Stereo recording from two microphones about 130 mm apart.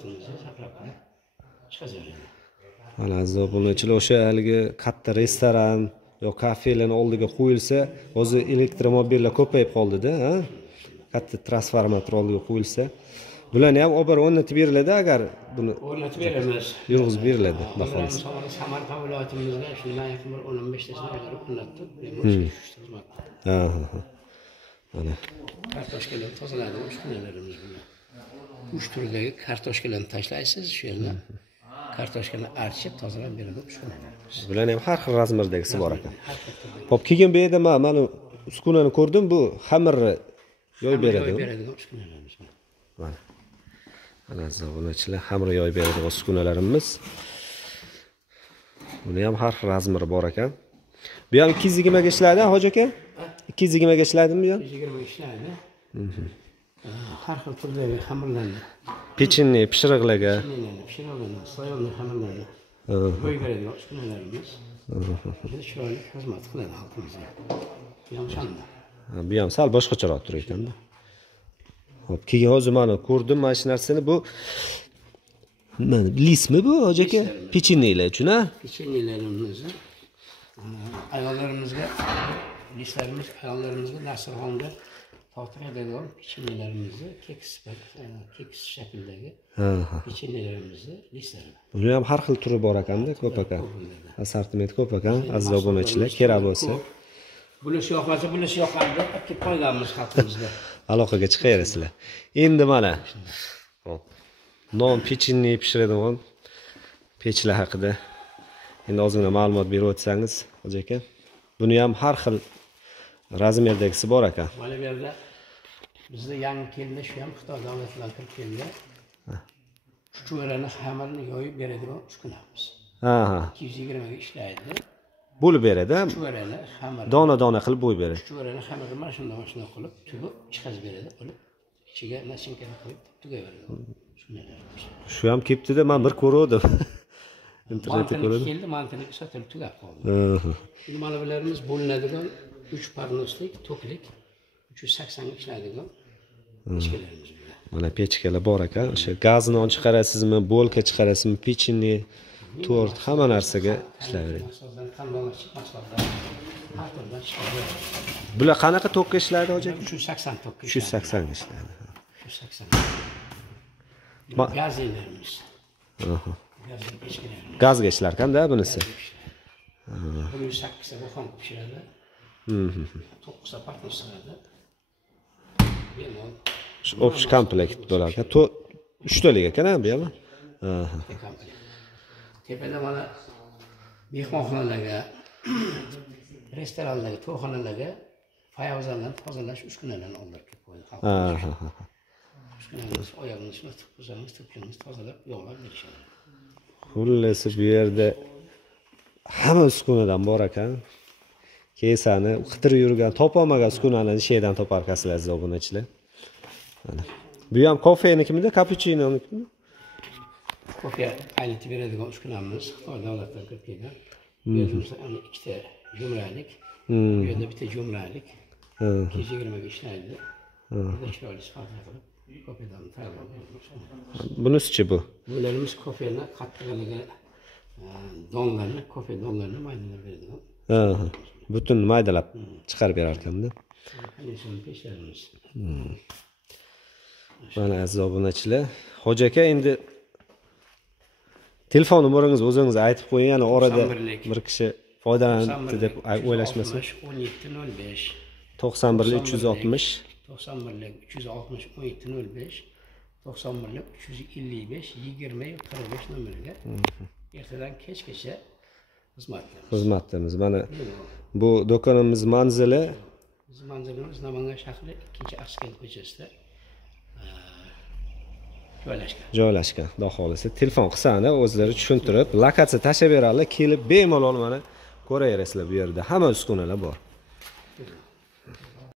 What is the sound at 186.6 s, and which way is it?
Speech, 70° left (ahead or behind).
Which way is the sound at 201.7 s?
80° left.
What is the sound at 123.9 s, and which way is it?
Speech, 45° left (ahead or behind).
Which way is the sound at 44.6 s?
Centre (ahead or behind).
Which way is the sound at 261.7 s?
90° left.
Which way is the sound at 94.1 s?
90° left.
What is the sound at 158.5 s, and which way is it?
Speech, 35° left (ahead or behind).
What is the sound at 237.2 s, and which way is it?
Speech, 45° left (ahead or behind).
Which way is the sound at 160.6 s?
30° left (ahead or behind).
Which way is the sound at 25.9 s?
55° left (ahead or behind).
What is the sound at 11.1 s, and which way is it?
Speech, 70° left (ahead or behind).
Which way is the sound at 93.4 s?
70° left (ahead or behind).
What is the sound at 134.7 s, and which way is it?
A man's voice, 35° left (ahead or behind).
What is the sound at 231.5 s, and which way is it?
A man's voice, 70° left (ahead or behind).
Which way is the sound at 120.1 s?
45° left (ahead or behind).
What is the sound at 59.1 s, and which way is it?
Speech, 30° left (ahead or behind).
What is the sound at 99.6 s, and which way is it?
A man's voice, 50° left (ahead or behind).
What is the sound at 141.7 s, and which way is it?
Speech, 55° left (ahead or behind).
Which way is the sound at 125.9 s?
45° left (ahead or behind).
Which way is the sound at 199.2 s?
70° left (ahead or behind).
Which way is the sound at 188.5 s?
70° left (ahead or behind).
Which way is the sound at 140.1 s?
90° left.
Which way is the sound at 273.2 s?
90° left.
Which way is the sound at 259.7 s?
65° left (ahead or behind).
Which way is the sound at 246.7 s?
5° left (ahead or behind).